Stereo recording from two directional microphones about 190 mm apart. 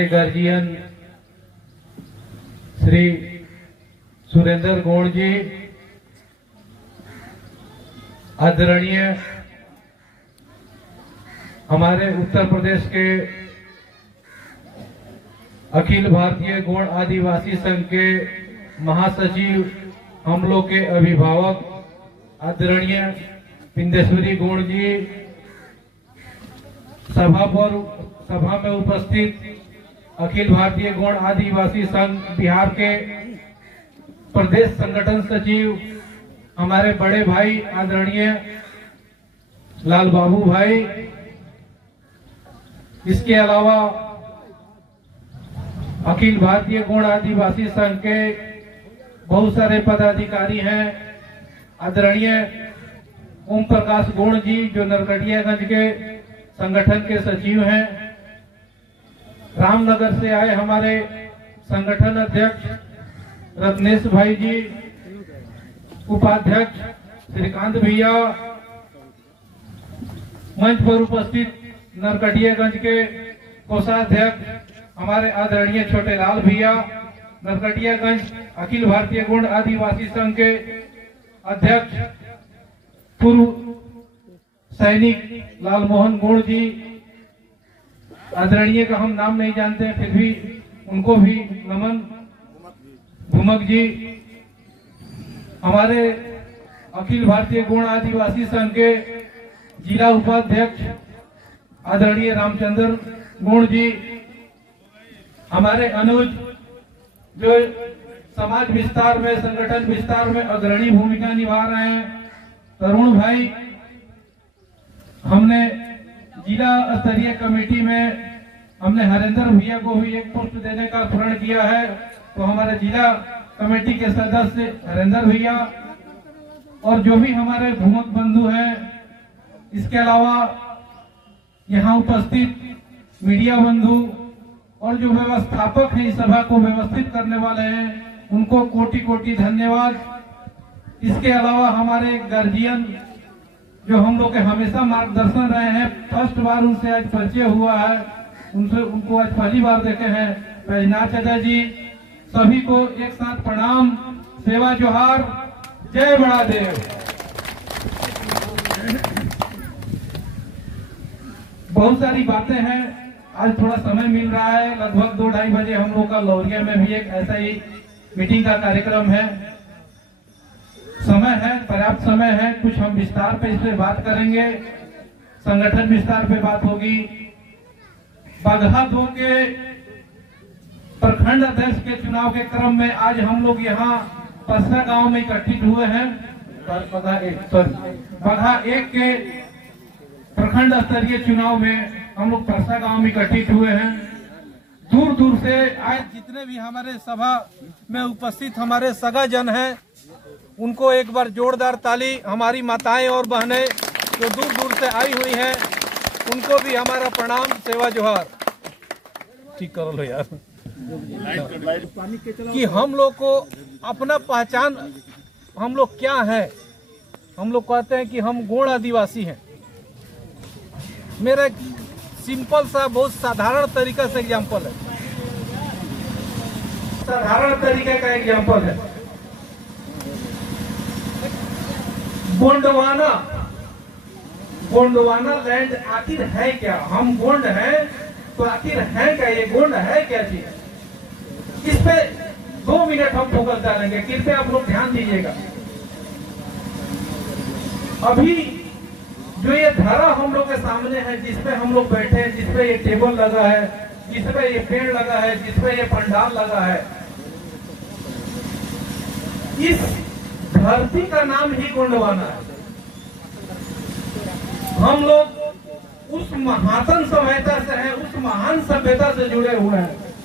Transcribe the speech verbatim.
Guardian Shri Surendra Gaur जी, आदरणीय हमारे उत्तर प्रदेश के अखिल भारतीय गौड़ आदिवासी संघ के महासचिव, हम लोग के अभिभावक आदरणीय पिंदेश्वरी गौड़ जी, सभा पर सभा में उपस्थित अखिल भारतीय गौड़ आदिवासी संघ बिहार के प्रदेश संगठन सचिव हमारे बड़े भाई आदरणीय लाल बाबू भाई, इसके अलावा अखिल भारतीय गौड़ आदिवासी संघ के बहुत सारे पदाधिकारी हैं। आदरणीय ओम प्रकाश गौड़ जी जो नरकटियागंज के संगठन के सचिव हैं, रामनगर से आए हमारे संगठन अध्यक्ष रत्नेश भाई जी, उपाध्यक्ष श्रीकांत भैया, मंच पर उपस्थित नरकटियागंज के कोषाध्यक्ष हमारे आदरणीय छोटेलाल भैया, नरकटियागंज अखिल भारतीय गौड़ आदिवासी संघ के अध्यक्ष पूर्व सैनिक लाल मोहन गौड़ जी, आदरणीय का हम नाम नहीं जानते हैं फिर भी उनको भी नमन, भूमक जी, हमारे अखिल भारतीय गौड़ आदिवासी संघ के जिला उपाध्यक्ष आदरणीय रामचंद्र गौड़ जी, हमारे अनुज जो समाज विस्तार में संगठन विस्तार में अग्रणी भूमिका निभा रहे हैं, तरुण भाई, हमने जिला स्तरीय कमेटी में हमने हरेंद्र भैया को भी एक पोस्ट देने का प्रण किया है, तो हमारे जिला कमेटी के सदस्य हरेंद्र भैया और जो भी हमारे भूमक बंधु हैं, इसके अलावा यहाँ उपस्थित मीडिया बंधु और जो व्यवस्थापक हैं इस सभा को व्यवस्थित करने वाले हैं, उनको कोटि कोटि धन्यवाद। इसके अलावा हमारे गार्जियन जो हम लोग के हमेशा मार्गदर्शन रहे हैं, फर्स्ट बार उनसे आज परिचय हुआ है, उनसे उनको आज पहली बार देखे हैं, बैजनाथ चाचा जी, सभी को एक साथ प्रणाम, सेवा जोहार, जय बड़ादेव। बहुत सारी बातें हैं, आज थोड़ा समय मिल रहा है, लगभग दो ढाई बजे हम लोग का लौरिया में भी एक ऐसा ही मीटिंग का कार्यक्रम है, समय है, पर्याप्त समय है, कुछ हम विस्तार पे इस पे बात करेंगे, संगठन विस्तार पे बात होगी। बगहा दो के प्रखंड अध्यक्ष के चुनाव के क्रम में आज हम लोग यहाँ पसरा गांव में इकट्ठित हुए हैं। बगहा एक सॉरी बगहा एक के प्रखंड स्तरीय चुनाव में हम लोग परसा गांव में इकट्ठित हुए हैं। दूर दूर से आज जितने भी हमारे सभा में उपस्थित हमारे सगा जन हैं, उनको एक बार जोरदार ताली, हमारी माताएं और बहनें जो दूर दूर से आई हुई हैं, उनको भी हमारा प्रणाम, सेवा जोहार। ठीक करो लो यार कि हम लोग को अपना पहचान, हम लोग क्या है, हम लोग कहते हैं कि हम गौड़ आदिवासी हैं। मेरा सिंपल सा बहुत साधारण तरीका से एग्जाम्पल है, साधारण तरीके का एग्जाम्पल है। गोंडवाना, गोंडवाना लैंड आखिर है क्या? हम गोंड हैं तो आखिर है क्या? ये गोंड है क्या चीज? इस पे दो मिनट हम फोकस डालेंगे, कृपया आप लोग ध्यान दीजिएगा। अभी जो ये धरा हम लोग के सामने है, जिसपे हम लोग बैठे हैं, जिसपे ये टेबल लगा है, जिसपे ये पेड़ लगा है, जिसपे ये पंडाल लगा है, इस धरती का नाम ही गोंडवाना है। हम लोग उस महान सभ्यता से हैं, उस महान सभ्यता से जुड़े हुए हैं।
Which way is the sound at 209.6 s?
Centre (ahead or behind).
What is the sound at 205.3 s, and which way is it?
Speech, 5° left (ahead or behind).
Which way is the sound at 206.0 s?
20° right (ahead or behind).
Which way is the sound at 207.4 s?
25° right (ahead or behind).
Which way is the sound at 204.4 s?
30° right (ahead or behind).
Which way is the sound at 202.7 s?
Centre (ahead or behind).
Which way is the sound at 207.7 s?
Centre (ahead or behind).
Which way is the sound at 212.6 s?
5° left (ahead or behind).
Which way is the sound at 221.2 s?
Centre (ahead or behind).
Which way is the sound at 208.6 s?
60° right (ahead or behind).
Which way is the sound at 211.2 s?
45° right (ahead or behind).